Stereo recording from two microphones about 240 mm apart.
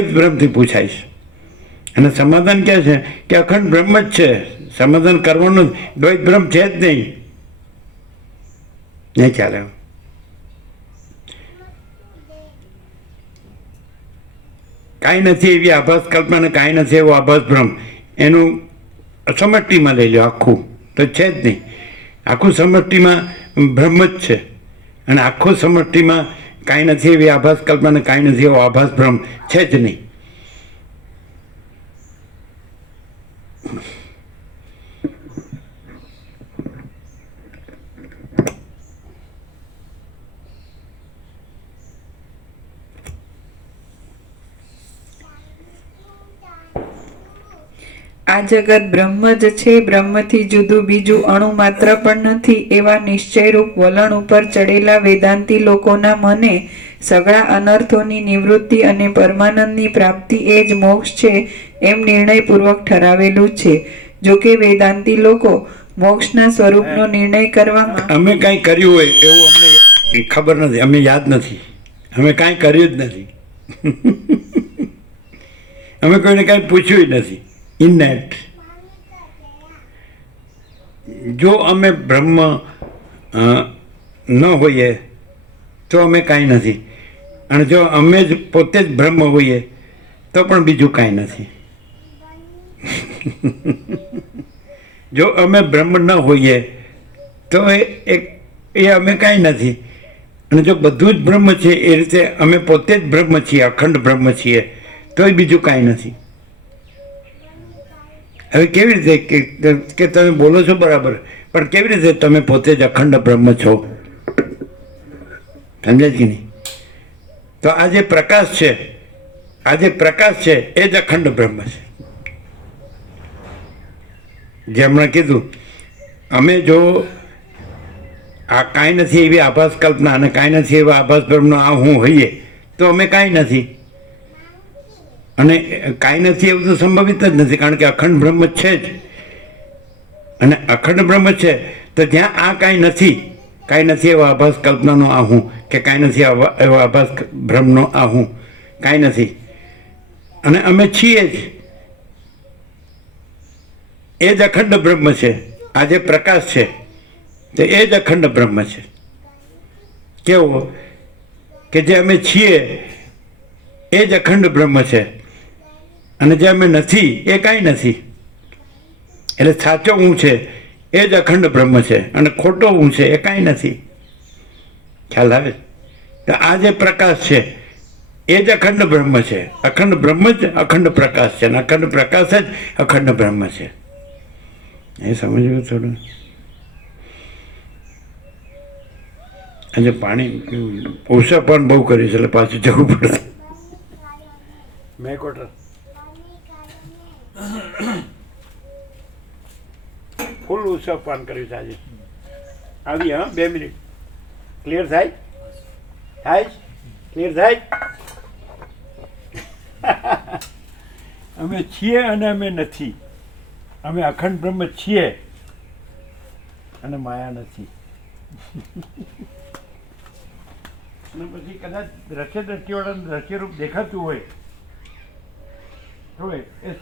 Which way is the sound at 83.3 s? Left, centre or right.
Right.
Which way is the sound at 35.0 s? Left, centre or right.
Right.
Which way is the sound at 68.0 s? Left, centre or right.
Right.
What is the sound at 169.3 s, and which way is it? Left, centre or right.
A man's voice, right.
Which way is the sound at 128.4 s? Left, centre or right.
Right.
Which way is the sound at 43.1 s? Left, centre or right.
Right.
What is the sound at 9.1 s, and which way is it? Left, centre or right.
A man's voice, right.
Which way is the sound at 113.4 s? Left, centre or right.
Right.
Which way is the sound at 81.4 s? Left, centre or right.
Right.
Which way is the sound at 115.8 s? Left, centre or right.
Right.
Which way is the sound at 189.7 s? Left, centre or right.
Right.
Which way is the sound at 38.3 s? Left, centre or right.
Right.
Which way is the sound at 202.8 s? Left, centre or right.
Centre.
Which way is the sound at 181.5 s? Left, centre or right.
Right.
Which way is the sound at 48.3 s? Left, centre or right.
Right.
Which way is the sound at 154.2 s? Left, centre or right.
Right.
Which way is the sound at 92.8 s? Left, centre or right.
Right.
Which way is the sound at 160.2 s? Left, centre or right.
Right.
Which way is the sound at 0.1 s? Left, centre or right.
Right.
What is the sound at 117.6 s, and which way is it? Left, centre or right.
A man's voice, right.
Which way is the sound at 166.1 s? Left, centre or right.
Right.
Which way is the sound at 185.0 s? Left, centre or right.
Right.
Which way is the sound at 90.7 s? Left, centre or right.
Right.